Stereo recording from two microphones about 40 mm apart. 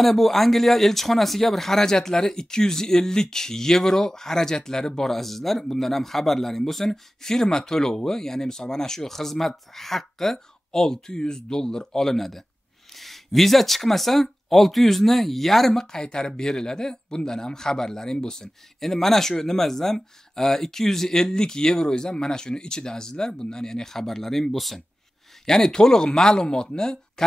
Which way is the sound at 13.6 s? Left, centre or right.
Centre.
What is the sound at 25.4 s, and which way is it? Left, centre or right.
Speech, centre.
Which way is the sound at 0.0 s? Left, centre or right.
Centre.